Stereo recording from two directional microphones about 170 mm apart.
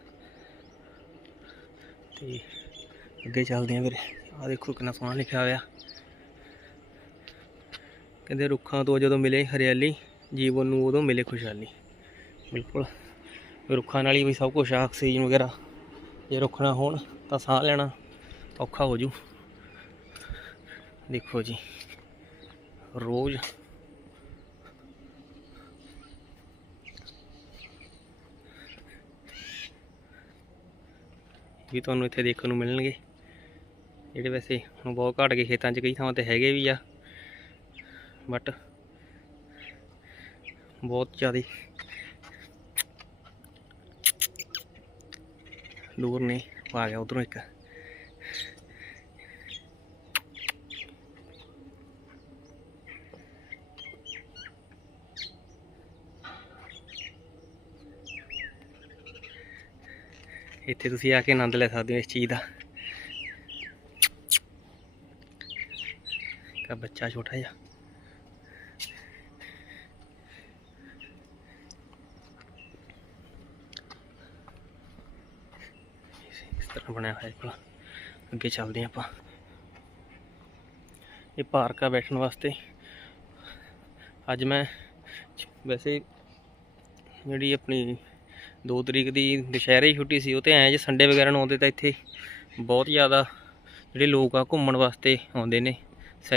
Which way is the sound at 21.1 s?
15° right (ahead or behind).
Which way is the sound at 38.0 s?
5° right (ahead or behind).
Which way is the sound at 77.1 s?
10° right (ahead or behind).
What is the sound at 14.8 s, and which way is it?
Speech, 20° right (ahead or behind).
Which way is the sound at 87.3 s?
10° right (ahead or behind).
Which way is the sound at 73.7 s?
30° right (ahead or behind).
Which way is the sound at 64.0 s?
25° right (ahead or behind).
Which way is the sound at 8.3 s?
5° right (ahead or behind).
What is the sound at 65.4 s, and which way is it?
Bird, centre (ahead or behind).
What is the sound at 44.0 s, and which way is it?
Rodents, 10° right (ahead or behind).